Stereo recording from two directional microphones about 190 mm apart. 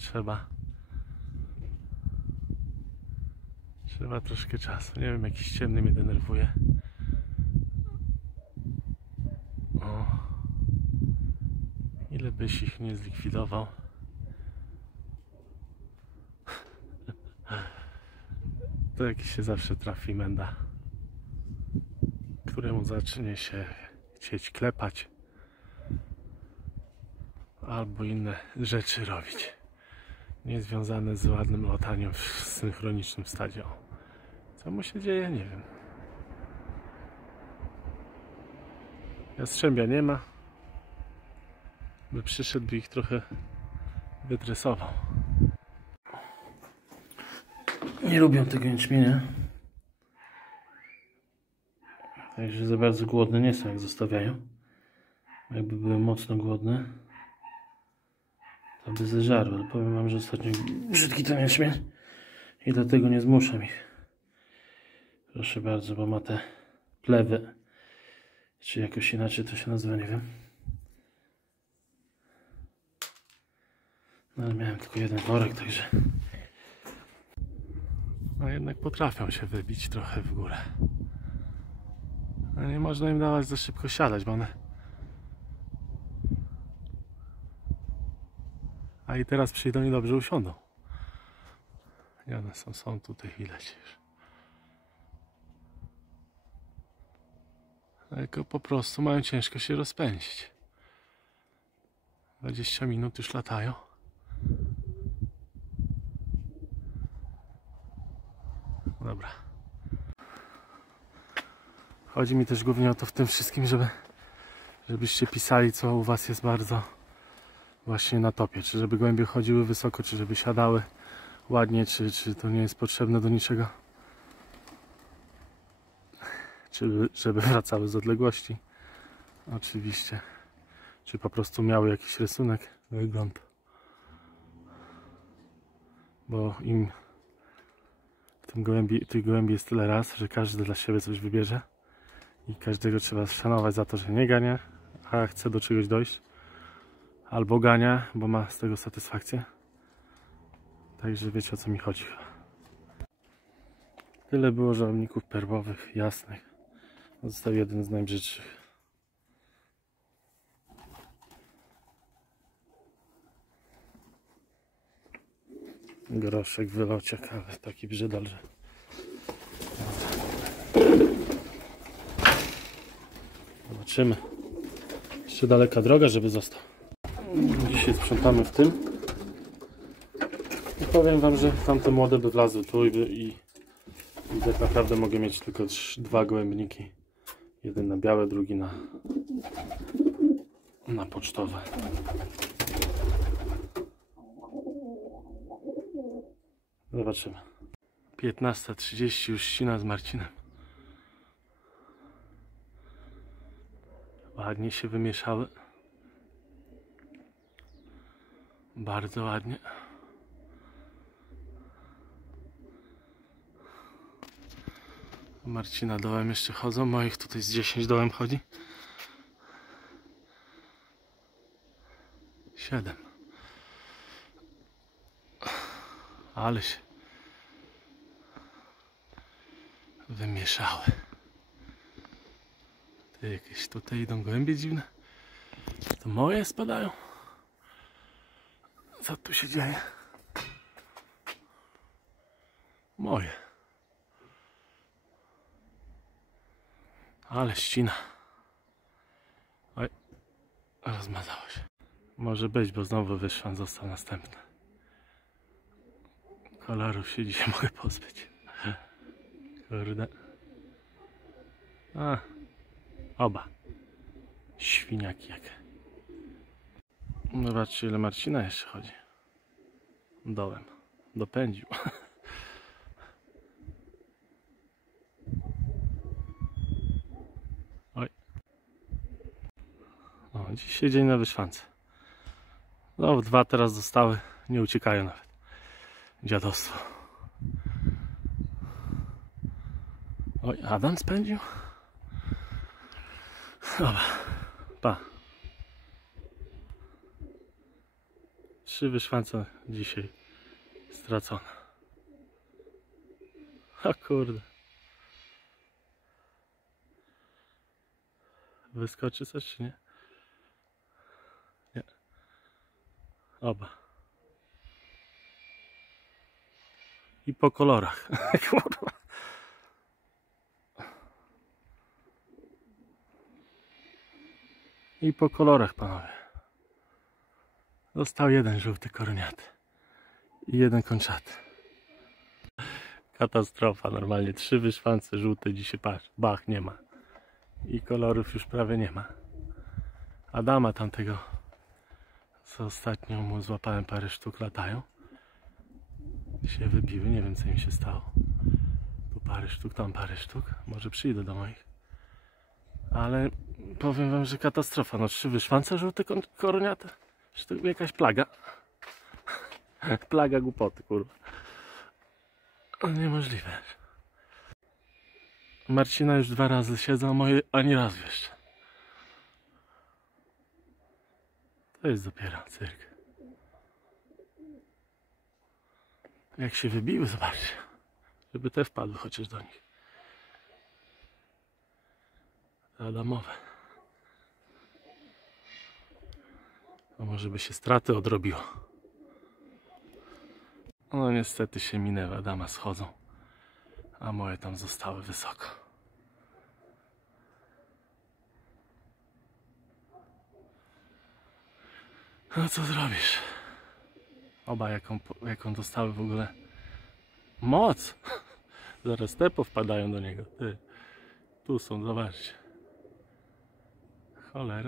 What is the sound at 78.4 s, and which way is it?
Speech, 5° left (ahead or behind).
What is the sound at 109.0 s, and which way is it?
Dog, centre (ahead or behind).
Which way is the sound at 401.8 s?
10° left (ahead or behind).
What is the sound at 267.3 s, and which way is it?
Speech, 5° left (ahead or behind).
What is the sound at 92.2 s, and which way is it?
Speech, centre (ahead or behind).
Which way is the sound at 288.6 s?
30° left (ahead or behind).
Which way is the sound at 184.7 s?
10° left (ahead or behind).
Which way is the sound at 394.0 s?
5° left (ahead or behind).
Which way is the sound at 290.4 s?
25° left (ahead or behind).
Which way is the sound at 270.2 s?
5° left (ahead or behind).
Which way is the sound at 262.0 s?
5° left (ahead or behind).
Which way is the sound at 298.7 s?
10° left (ahead or behind).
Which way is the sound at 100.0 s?
5° left (ahead or behind).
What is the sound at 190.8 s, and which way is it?
Speech, 5° left (ahead or behind).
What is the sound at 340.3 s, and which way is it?
Speech, 10° left (ahead or behind).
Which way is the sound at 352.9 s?
10° left (ahead or behind).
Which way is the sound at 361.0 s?
5° left (ahead or behind).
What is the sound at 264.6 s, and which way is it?
Speech, 10° left (ahead or behind).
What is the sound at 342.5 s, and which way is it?
Speech, 10° left (ahead or behind).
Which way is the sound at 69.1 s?
10° left (ahead or behind).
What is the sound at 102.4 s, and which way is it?
Speech, 5° left (ahead or behind).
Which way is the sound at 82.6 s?
5° left (ahead or behind).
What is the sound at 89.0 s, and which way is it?
Speech, 10° left (ahead or behind).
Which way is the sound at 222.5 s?
5° left (ahead or behind).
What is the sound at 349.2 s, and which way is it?
Speech, 10° left (ahead or behind).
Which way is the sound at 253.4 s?
10° left (ahead or behind).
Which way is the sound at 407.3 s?
10° left (ahead or behind).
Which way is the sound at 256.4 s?
10° left (ahead or behind).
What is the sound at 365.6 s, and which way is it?
Speech, 10° left (ahead or behind).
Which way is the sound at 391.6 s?
5° left (ahead or behind).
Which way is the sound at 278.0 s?
5° left (ahead or behind).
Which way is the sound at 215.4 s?
5° left (ahead or behind).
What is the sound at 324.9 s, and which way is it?
Speech, 15° left (ahead or behind).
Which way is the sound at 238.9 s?
10° left (ahead or behind).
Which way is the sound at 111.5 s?
15° left (ahead or behind).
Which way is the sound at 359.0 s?
10° left (ahead or behind).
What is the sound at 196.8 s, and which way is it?
Speech, 10° left (ahead or behind).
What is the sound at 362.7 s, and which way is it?
Speech, 10° left (ahead or behind).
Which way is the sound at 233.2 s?
Centre (ahead or behind).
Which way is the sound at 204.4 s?
5° left (ahead or behind).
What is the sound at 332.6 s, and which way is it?
Speech, 5° left (ahead or behind).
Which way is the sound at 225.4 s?
5° left (ahead or behind).